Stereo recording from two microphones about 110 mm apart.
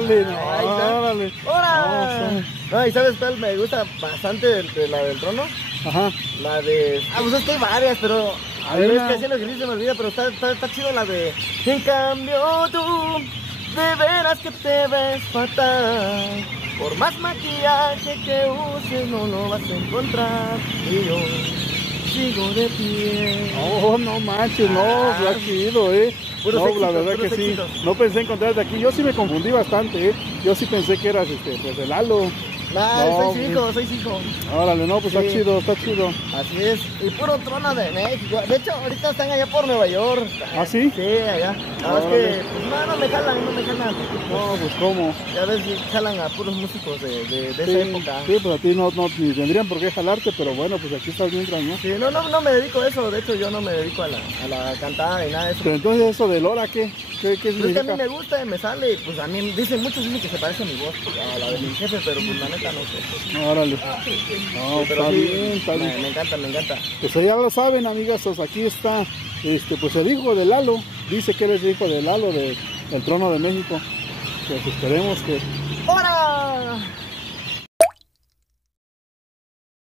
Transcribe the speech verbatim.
Órale. ¡Órale! No, ¿y sabes cuál me gusta bastante entre la del trono? Ajá. La de... Ah, pues es que hay varias, pero... A ver, es que haciendo el gris se me olvida, pero está, está, está chido la de... En cambio tú, de veras que te ves fatal. Por más maquillaje que uses no lo vas a encontrar. Y yo sigo de pie. Oh, no manches, no, ah, está chido, eh. No, éxitos, la verdad que sí. Éxitos. No pensé encontrarte aquí. Yo sí me confundí bastante, eh. Yo sí pensé que eras este, pues el Lalo. Nah, no, soy hijo, soy hijo. Órale, no, pues sí. Está chido, está chido. Así es. Y puro trono de México. De hecho, ahorita están allá por Nueva York. ¿Ah, sí? Sí, allá. La verdad es que, pues, no, no me jalan, no me jalan. No, pues cómo. Ya ves, jalan a puros músicos de, de, de sí, esa época. Sí, pues a ti no, no ni tendrían por qué jalarte, pero bueno, pues aquí estás mientras, ¿no? Sí, no, no, no me dedico a eso. De hecho, yo no me dedico a la, a la cantada y nada de eso. Pero entonces, ¿eso de Lora qué? ¿Qué, qué significa? Pues es que a mí me gusta y me sale. Pues a mí dicen, muchos dicen que se parece a mi voz, a la de mi jefe, pero pues la neta no sé. No, órale. No, sí, está sí, bien, está bien. Me, me encanta, me encanta. Pues ya lo saben, amigazos, aquí está este, pues el hijo de Lalo. Dice que él es el hijo de Lalo, de, del Trono de México. Pues esperemos que... ¡Hora!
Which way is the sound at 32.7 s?
40° left (ahead or behind).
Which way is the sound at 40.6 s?
25° left (ahead or behind).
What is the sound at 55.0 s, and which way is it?
Speech, 20° left (ahead or behind).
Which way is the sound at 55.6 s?
40° left (ahead or behind).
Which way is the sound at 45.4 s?
20° left (ahead or behind).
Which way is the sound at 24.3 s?
25° left (ahead or behind).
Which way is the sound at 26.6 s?
20° left (ahead or behind).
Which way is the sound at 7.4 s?
30° left (ahead or behind).